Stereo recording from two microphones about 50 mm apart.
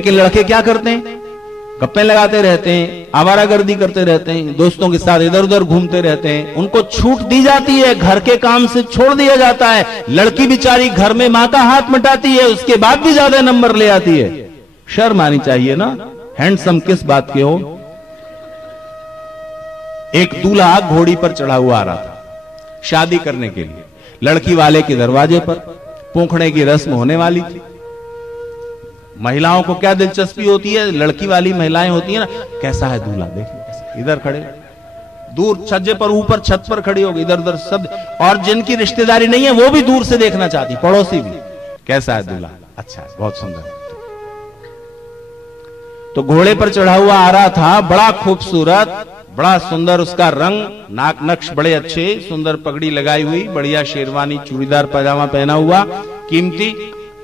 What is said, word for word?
लेकिन लड़के क्या करते हैं, गप्पे लगाते रहते हैं, आवारागर्दी करते रहते हैं, दोस्तों के साथ इधर उधर घूमते रहते हैं। उनको छूट दी जाती है, घर के काम से छोड़ दिया जाता है। लड़की बेचारी घर में माँ का हाथ मटाती है, उसके बाद भी ज्यादा नंबर ले आती है। शर्म आनी चाहिए ना। हैंडसम किस बात के हो। एक दूल्हा घोड़ी पर चढ़ा हुआ आ रहा था शादी करने के लिए। लड़की वाले के दरवाजे पर पोंखणे की रस्म होने वाली थी। महिलाओं को क्या दिलचस्पी होती है, लड़की वाली महिलाएं होती है ना, कैसा है दूल्हा, देखिए इधर खड़े, दूर छज्जे पर ऊपर छत पर खड़ी होगी, इधर उधर सब। और जिनकी रिश्तेदारी नहीं है वो भी दूर से देखना चाहती, पड़ोसी भी, कैसा है दूल्हा, अच्छा है, बहुत सुंदर। तो घोड़े पर चढ़ा हुआ आ रहा था, बड़ा खूबसूरत, बड़ा सुंदर उसका रंग, नाक नक्श बड़े अच्छे, सुंदर पगड़ी लगाई हुई, बढ़िया शेरवानी चूड़ीदार पैजामा पहना हुआ, कीमती।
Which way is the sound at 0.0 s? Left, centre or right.
Left.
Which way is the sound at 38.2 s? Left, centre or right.
Left.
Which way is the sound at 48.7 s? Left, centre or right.
Left.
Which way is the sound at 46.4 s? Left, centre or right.
Left.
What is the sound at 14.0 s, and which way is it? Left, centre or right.
A man's voice, left.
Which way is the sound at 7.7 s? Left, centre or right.
Left.